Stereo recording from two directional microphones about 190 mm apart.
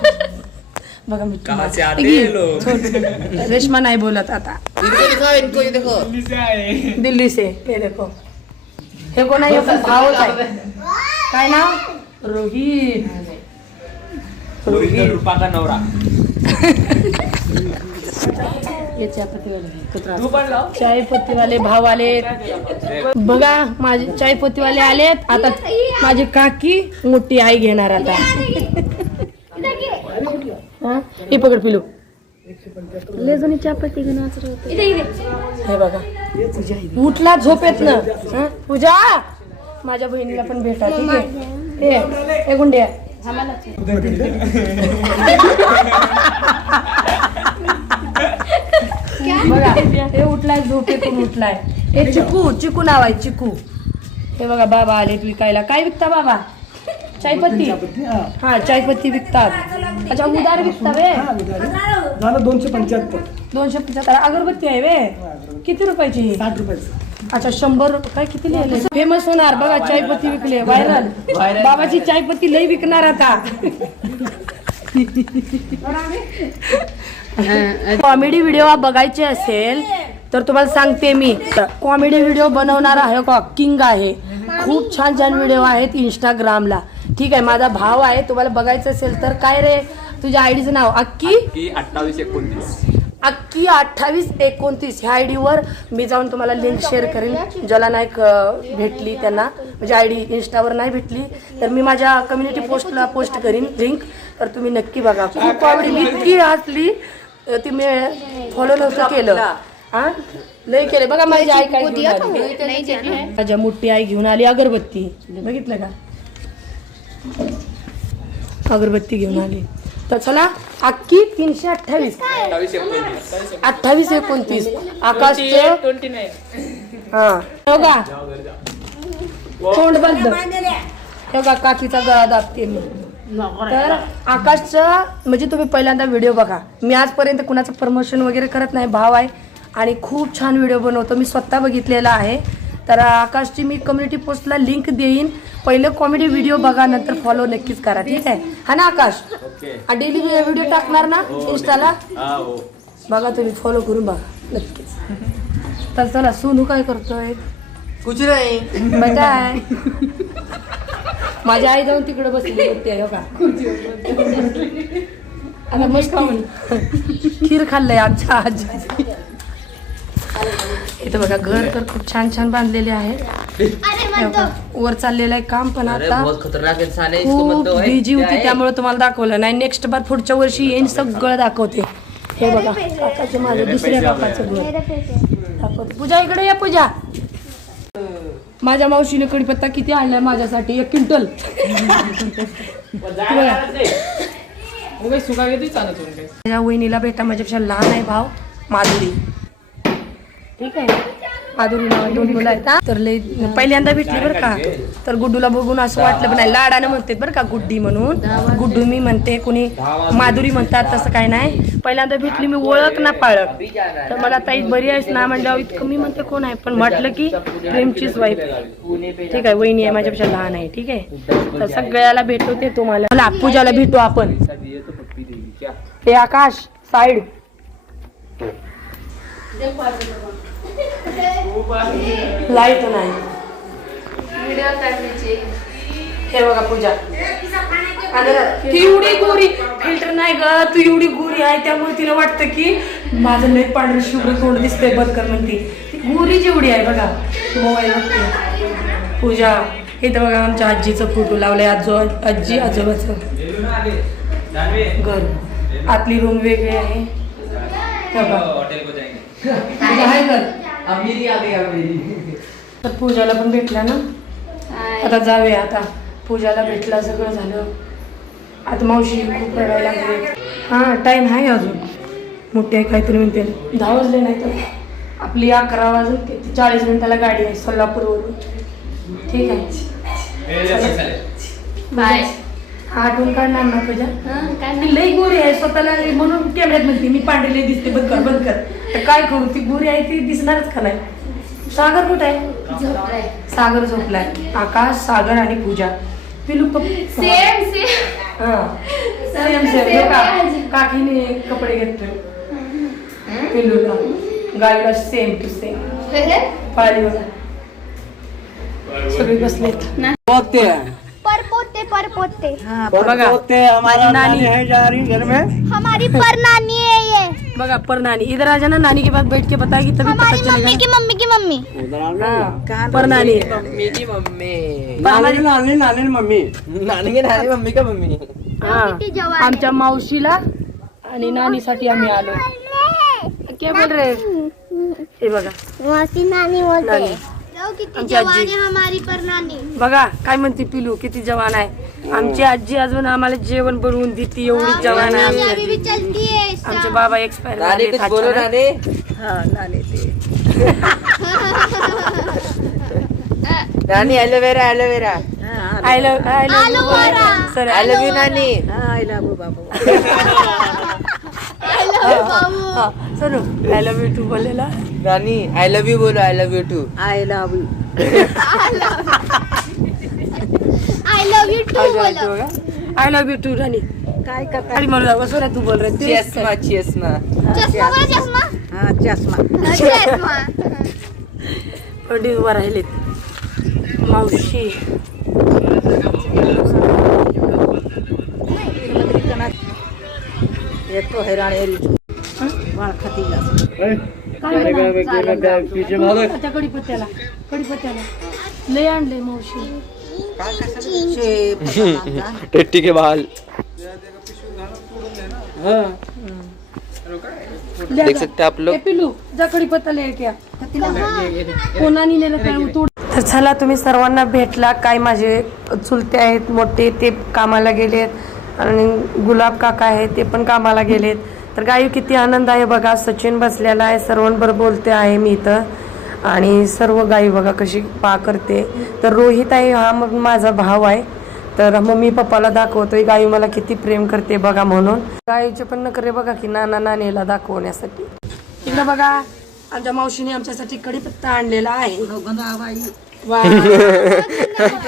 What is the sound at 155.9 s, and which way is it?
A woman's voice, 20° right (ahead or behind).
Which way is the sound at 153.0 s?
20° right (ahead or behind).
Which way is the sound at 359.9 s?
40° right (ahead or behind).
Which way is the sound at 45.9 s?
20° right (ahead or behind).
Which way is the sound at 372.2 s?
15° right (ahead or behind).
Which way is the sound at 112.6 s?
20° right (ahead or behind).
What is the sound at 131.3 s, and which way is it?
Speech, 30° right (ahead or behind).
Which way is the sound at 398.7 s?
20° left (ahead or behind).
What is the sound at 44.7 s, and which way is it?
A woman's voice, 20° right (ahead or behind).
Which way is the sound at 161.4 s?
30° right (ahead or behind).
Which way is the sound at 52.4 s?
15° right (ahead or behind).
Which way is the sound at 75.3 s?
45° left (ahead or behind).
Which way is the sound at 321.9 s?
40° right (ahead or behind).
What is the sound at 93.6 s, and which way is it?
A woman's voice, 20° right (ahead or behind).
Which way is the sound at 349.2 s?
15° left (ahead or behind).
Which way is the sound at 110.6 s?
15° right (ahead or behind).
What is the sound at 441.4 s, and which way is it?
A woman's voice, 10° left (ahead or behind).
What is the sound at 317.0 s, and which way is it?
Baby cry, 20° right (ahead or behind).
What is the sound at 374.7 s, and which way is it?
Speech, 15° right (ahead or behind).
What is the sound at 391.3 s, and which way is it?
A child's voice, 25° left (ahead or behind).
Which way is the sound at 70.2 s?
35° right (ahead or behind).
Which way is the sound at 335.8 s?
60° left (ahead or behind).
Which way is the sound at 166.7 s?
15° right (ahead or behind).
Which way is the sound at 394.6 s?
55° left (ahead or behind).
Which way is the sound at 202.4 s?
15° left (ahead or behind).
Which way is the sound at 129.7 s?
25° right (ahead or behind).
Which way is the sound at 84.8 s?
20° right (ahead or behind).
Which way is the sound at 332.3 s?
20° left (ahead or behind).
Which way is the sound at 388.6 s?
45° right (ahead or behind).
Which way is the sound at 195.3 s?
50° left (ahead or behind).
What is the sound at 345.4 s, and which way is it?
Speech, 25° left (ahead or behind).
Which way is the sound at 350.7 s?
5° right (ahead or behind).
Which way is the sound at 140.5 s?
10° right (ahead or behind).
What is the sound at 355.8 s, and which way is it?
Speech, 15° right (ahead or behind).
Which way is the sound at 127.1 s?
20° right (ahead or behind).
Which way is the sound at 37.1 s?
25° right (ahead or behind).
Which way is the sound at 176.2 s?
60° left (ahead or behind).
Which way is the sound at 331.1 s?
30° right (ahead or behind).